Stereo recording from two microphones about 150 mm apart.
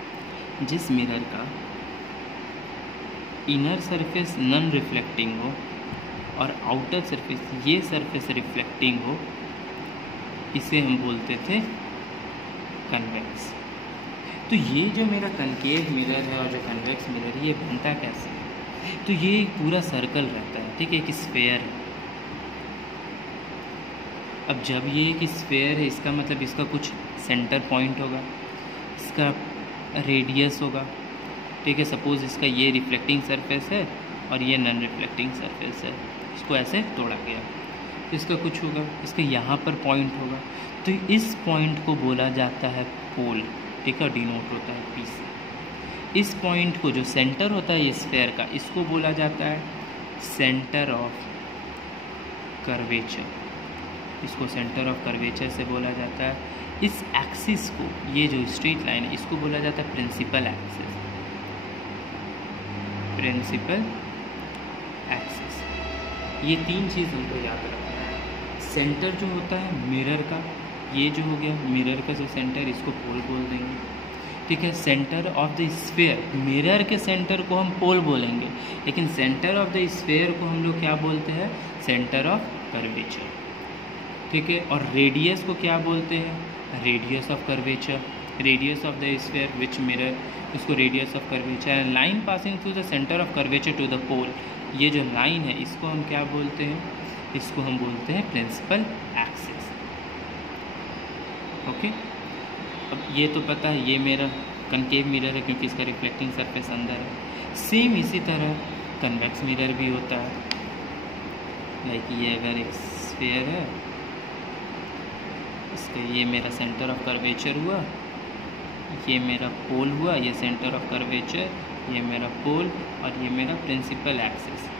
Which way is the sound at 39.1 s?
50° left (ahead or behind).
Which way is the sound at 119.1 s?
45° left (ahead or behind).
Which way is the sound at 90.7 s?
55° left (ahead or behind).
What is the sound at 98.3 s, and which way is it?
Speech, 55° left (ahead or behind).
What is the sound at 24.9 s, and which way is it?
Speech, 40° left (ahead or behind).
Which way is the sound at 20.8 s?
50° left (ahead or behind).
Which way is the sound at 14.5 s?
40° left (ahead or behind).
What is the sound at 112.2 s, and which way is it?
Speech, 45° left (ahead or behind).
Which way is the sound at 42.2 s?
50° left (ahead or behind).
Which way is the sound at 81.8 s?
55° left (ahead or behind).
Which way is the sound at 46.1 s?
50° left (ahead or behind).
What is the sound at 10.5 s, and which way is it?
Speech, 50° left (ahead or behind).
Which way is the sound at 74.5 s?
55° left (ahead or behind).